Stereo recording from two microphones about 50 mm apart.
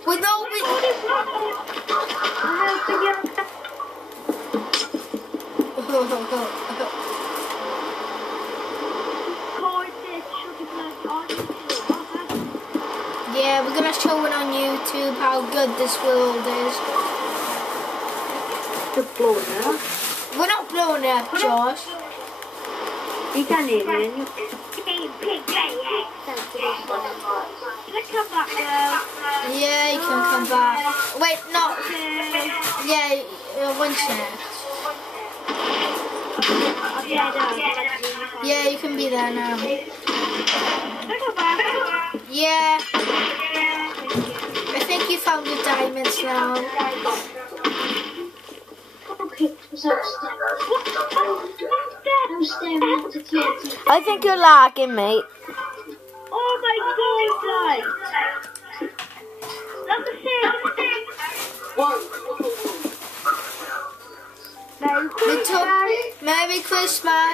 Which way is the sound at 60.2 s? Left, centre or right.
Centre.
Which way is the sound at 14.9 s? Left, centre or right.
Centre.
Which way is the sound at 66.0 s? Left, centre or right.
Centre.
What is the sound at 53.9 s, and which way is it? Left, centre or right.
Speech, left.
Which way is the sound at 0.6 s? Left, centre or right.
Centre.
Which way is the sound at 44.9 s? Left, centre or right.
Centre.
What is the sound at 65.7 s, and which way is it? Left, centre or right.
Child singing, centre.